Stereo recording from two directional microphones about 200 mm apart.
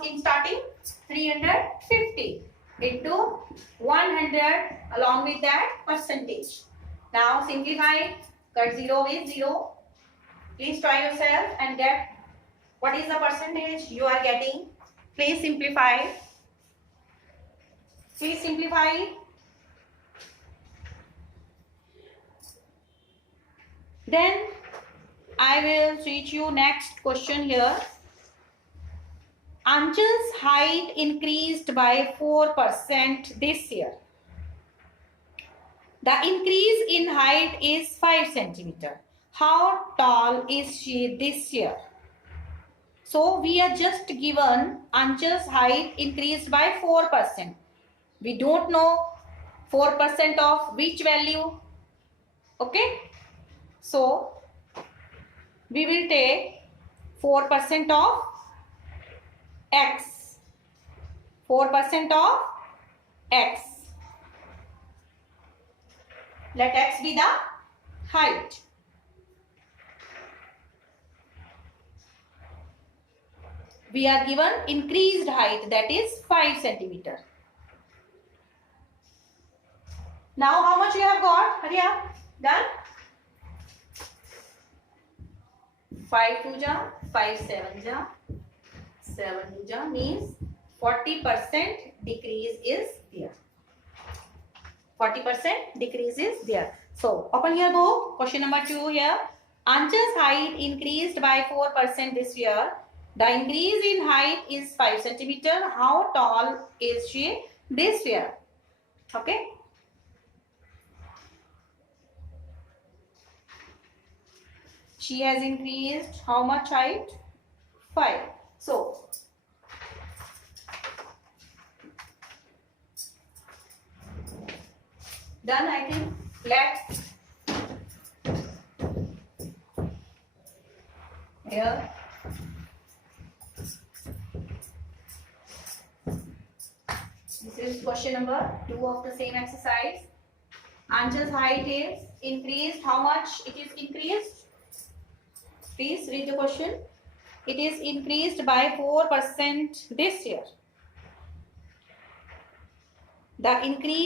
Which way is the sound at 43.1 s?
25° left (ahead or behind).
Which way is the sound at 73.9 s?
25° left (ahead or behind).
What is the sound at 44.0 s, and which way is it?
A woman's voice, 25° left (ahead or behind).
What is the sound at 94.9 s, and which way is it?
A woman's voice, 5° left (ahead or behind).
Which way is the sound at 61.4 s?
25° left (ahead or behind).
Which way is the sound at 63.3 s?
25° left (ahead or behind).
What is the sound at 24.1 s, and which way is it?
A woman's voice, 25° left (ahead or behind).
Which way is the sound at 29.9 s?
25° left (ahead or behind).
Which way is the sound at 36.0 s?
25° left (ahead or behind).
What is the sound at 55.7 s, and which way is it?
A woman's voice, 30° left (ahead or behind).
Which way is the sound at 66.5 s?
30° left (ahead or behind).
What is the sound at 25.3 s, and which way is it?
A woman's voice, 25° left (ahead or behind).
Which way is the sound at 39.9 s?
25° left (ahead or behind).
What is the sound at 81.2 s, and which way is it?
A woman's voice, 15° left (ahead or behind).